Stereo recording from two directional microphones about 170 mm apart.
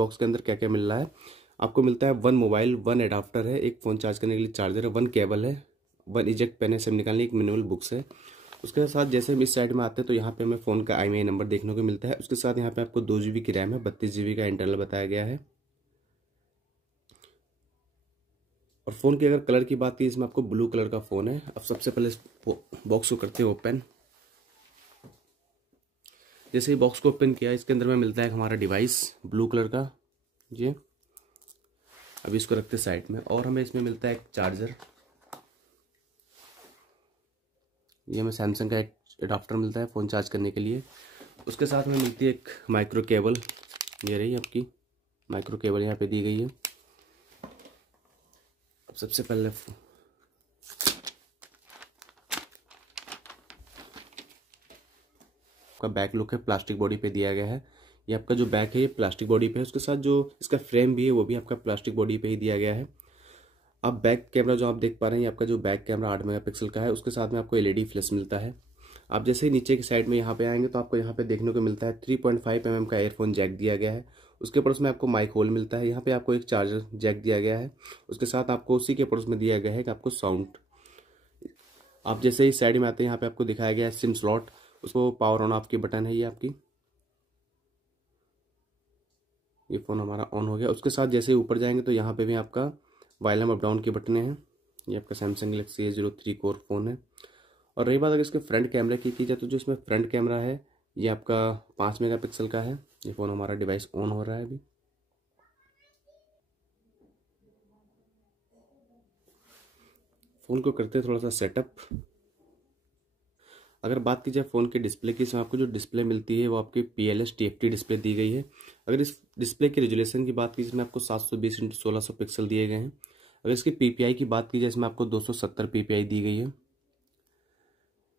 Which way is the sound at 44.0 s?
45° right (ahead or behind).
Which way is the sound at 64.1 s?
35° right (ahead or behind).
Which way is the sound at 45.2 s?
25° right (ahead or behind).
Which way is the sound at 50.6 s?
20° right (ahead or behind).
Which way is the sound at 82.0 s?
30° right (ahead or behind).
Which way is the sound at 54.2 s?
55° right (ahead or behind).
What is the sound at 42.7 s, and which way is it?
Speech, 50° right (ahead or behind).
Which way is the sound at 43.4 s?
25° right (ahead or behind).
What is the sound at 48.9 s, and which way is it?
Speech, 90° right.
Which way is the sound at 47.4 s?
40° right (ahead or behind).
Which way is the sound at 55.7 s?
25° right (ahead or behind).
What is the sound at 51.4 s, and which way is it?
Crumpling, 5° right (ahead or behind).